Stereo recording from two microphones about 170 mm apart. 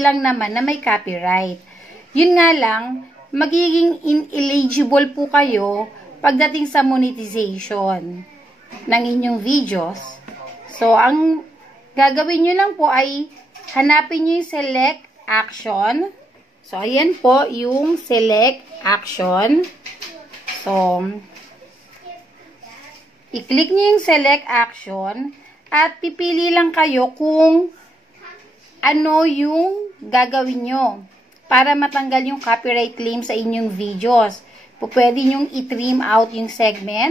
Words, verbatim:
lang naman na may copyright. Yun nga lang, magiging ineligible po kayo pagdating sa monetization ng inyong videos. So, ang gagawin nyo lang po ay hanapin nyo yung select action. So, ayan po yung select action. So, i-click nyo yung select action at pipili lang kayo kung ano yung gagawin nyo para matanggal yung copyright claim sa inyong videos. Pwede nyong i-trim out yung segment.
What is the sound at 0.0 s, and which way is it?
A woman's voice, 10° left (ahead or behind).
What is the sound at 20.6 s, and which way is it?
Speech, 5° left (ahead or behind).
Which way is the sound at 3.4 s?
5° left (ahead or behind).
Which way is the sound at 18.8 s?
20° left (ahead or behind).